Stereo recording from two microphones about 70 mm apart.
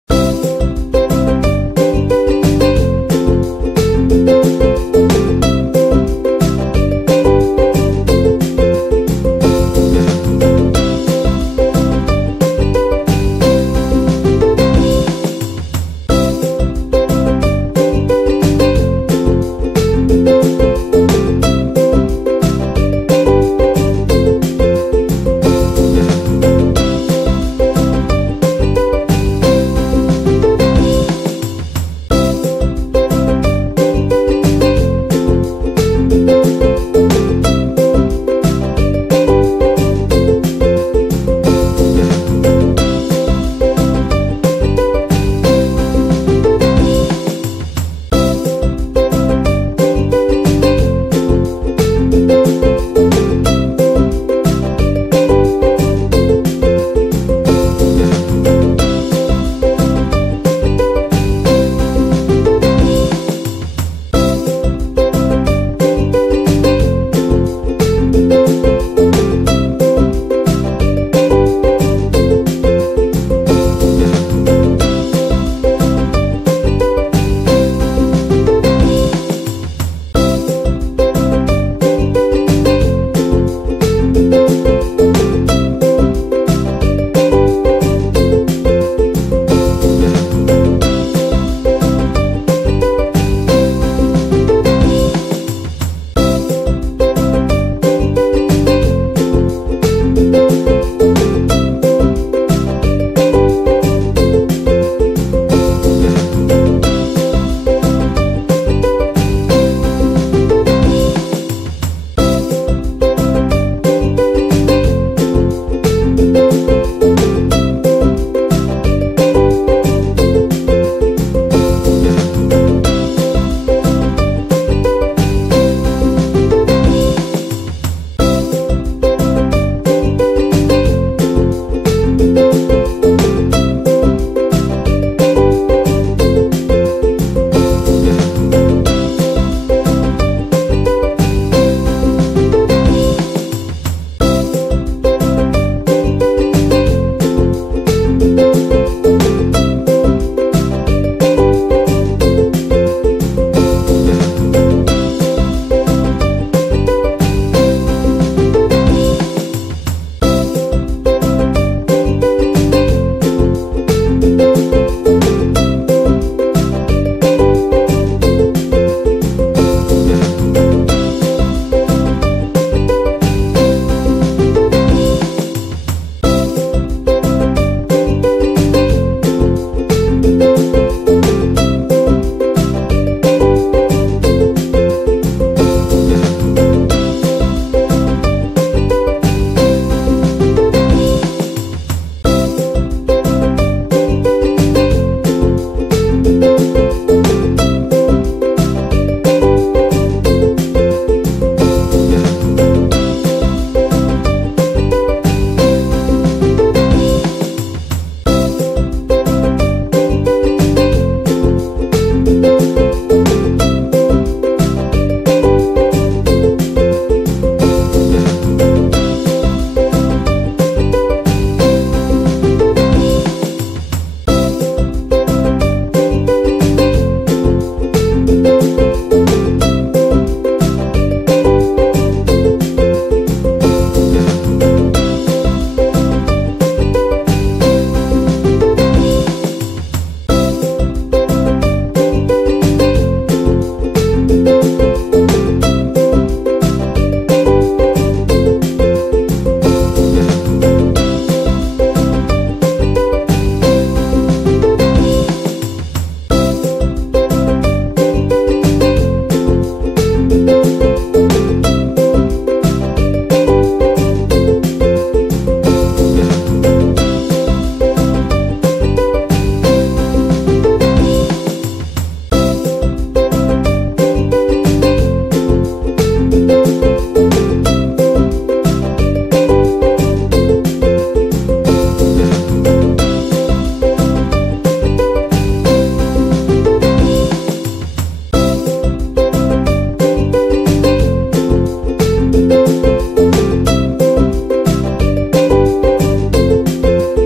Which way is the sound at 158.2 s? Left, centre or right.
Centre.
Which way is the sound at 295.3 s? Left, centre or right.
Centre.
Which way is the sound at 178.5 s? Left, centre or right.
Centre.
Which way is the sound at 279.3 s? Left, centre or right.
Centre.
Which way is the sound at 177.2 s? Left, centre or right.
Centre.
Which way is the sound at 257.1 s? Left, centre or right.
Centre.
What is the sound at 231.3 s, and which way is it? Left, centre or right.
Music, centre.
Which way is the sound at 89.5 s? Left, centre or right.
Centre.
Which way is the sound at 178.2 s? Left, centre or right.
Centre.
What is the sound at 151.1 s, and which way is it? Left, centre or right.
Music, centre.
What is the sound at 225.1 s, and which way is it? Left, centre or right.
Music, centre.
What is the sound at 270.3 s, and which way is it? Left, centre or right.
Music, centre.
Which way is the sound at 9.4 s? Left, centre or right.
Centre.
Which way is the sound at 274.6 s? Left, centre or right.
Centre.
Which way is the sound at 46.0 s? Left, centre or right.
Centre.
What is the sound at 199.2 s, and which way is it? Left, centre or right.
Music, centre.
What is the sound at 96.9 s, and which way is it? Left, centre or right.
Music, centre.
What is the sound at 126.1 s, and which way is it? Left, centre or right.
Music, centre.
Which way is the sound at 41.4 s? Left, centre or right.
Centre.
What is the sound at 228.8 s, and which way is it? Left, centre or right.
Music, centre.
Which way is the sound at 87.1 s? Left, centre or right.
Centre.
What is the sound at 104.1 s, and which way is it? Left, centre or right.
Music, centre.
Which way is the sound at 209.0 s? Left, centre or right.
Centre.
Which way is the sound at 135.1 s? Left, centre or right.
Centre.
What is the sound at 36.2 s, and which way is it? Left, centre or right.
Music, centre.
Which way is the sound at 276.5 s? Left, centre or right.
Centre.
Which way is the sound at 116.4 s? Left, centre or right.
Centre.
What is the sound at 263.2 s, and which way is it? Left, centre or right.
Music, centre.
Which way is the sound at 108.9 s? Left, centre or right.
Centre.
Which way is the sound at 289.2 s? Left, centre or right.
Centre.